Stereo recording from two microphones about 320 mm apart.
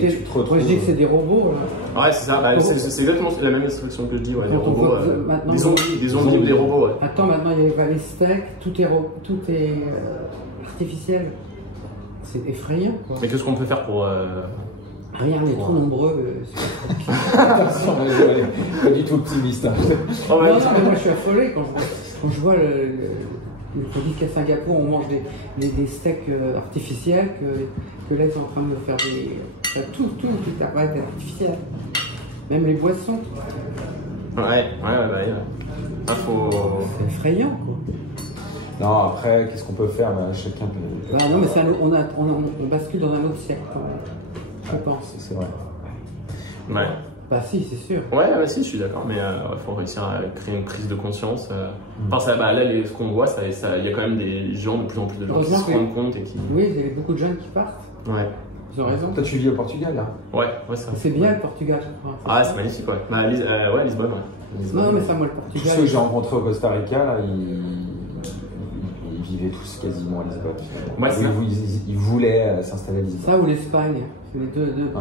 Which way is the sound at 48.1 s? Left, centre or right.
Centre.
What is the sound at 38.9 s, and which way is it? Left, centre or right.
Speech, centre.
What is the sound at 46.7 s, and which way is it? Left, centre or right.
Speech, centre.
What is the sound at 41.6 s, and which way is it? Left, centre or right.
Speech, right.